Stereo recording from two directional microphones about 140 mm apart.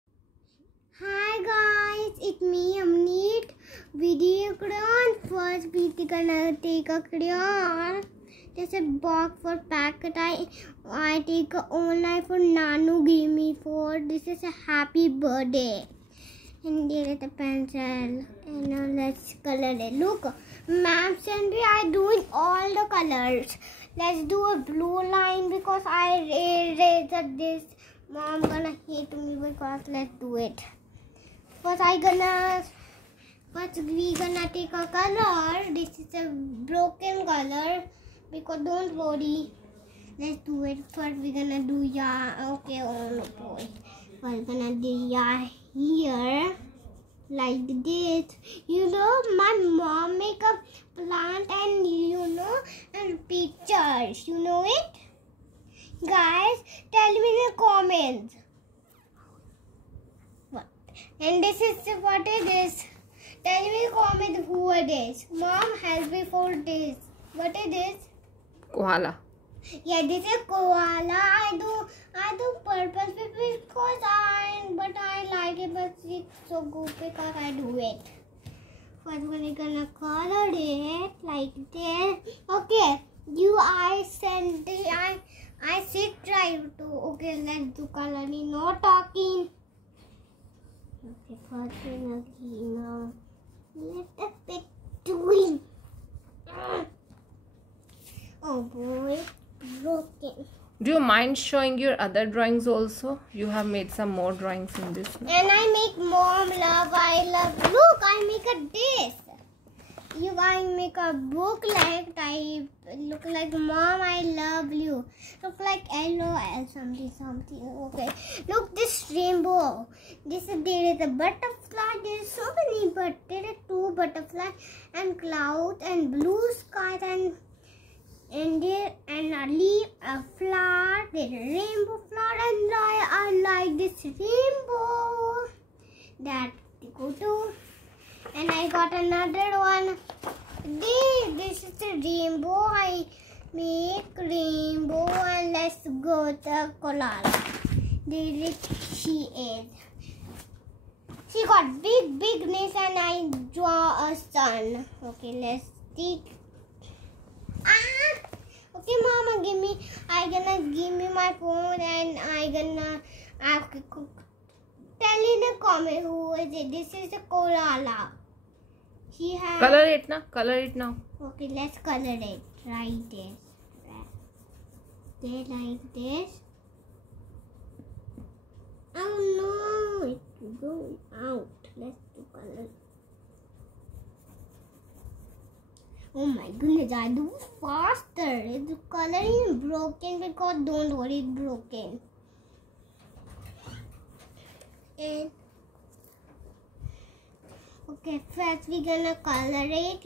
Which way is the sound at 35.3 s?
75° right (ahead or behind).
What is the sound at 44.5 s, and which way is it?
A child's voice, 45° right (ahead or behind).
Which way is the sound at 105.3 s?
40° right (ahead or behind).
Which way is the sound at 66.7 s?
65° right (ahead or behind).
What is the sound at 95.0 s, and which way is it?
Babbling, 35° right (ahead or behind).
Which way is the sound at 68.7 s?
5° left (ahead or behind).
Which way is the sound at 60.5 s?
90° right.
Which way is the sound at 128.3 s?
10° right (ahead or behind).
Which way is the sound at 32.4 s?
Centre (ahead or behind).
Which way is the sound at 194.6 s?
65° right (ahead or behind).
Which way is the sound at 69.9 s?
40° right (ahead or behind).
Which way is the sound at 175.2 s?
40° right (ahead or behind).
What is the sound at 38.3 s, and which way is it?
A child's voice, 30° right (ahead or behind).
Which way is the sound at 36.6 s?
90° right.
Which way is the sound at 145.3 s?
20° right (ahead or behind).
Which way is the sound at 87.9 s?
45° right (ahead or behind).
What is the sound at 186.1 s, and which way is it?
A woman's voice, 40° right (ahead or behind).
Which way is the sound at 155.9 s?
55° right (ahead or behind).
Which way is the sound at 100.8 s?
Centre (ahead or behind).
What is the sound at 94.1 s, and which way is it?
Child singing, 40° right (ahead or behind).